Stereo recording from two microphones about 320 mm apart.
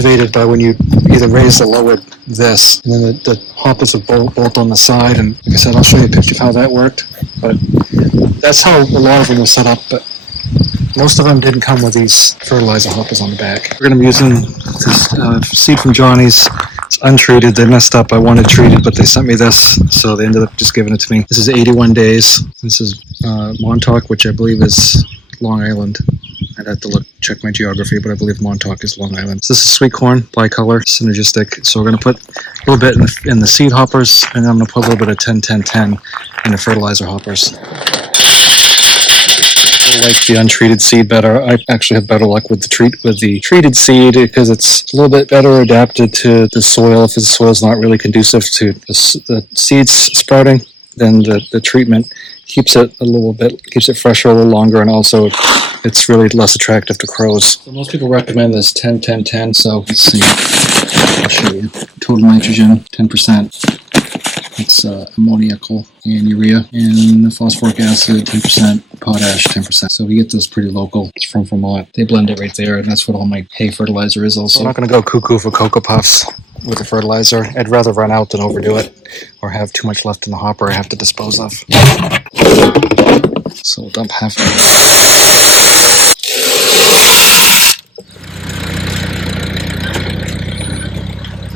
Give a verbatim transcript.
activated by when you either raise or lower this, and then the, the hop is a bolt, bolt on the side, and like I said, I'll show you a picture of how that worked, but that's how a lot of them were set up, but most of them didn't come with these fertilizer hoppers on the back. We're going to be using this uh, seed from Johnny's. It's untreated. They messed up. I wanted treated, but they sent me this, so they ended up just giving it to me. This is eighty-one days. This is uh, Montauk, which I believe is Long Island. I'd have to look, check my geography, but I believe Montauk is Long Island. So this is sweet corn, bicolor, synergistic. So we're going to put a little bit in the, in the seed hoppers, and then I'm going to put a little bit of ten ten ten in the fertilizer hoppers. I like the untreated seed better. I actually have better luck with the treat with the treated seed because it's a little bit better adapted to the soil. If the soil's not really conducive to the, the seeds sprouting, then the, the treatment keeps it a little bit, keeps it fresher a little longer, and also it's really less attractive to crows. So most people recommend this ten ten ten, so let's see. I'll show you. Total nitrogen, ten percent. It's uh, ammoniacal and urea, and the phosphoric acid, ten percent, potash, ten percent. So we get those pretty local. It's from Vermont. They blend it right there, and that's what all my hay fertilizer is also. I'm not going to go cuckoo for Cocoa Puffs with the fertilizer. I'd rather run out than overdo it, or have too much left in the hopper I have to dispose of. So we'll dump half of it.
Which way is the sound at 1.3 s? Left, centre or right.
Centre.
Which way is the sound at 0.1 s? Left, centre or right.
Right.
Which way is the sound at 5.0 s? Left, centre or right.
Centre.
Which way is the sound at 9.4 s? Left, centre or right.
Centre.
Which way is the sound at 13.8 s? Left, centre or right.
Centre.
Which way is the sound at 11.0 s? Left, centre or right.
Centre.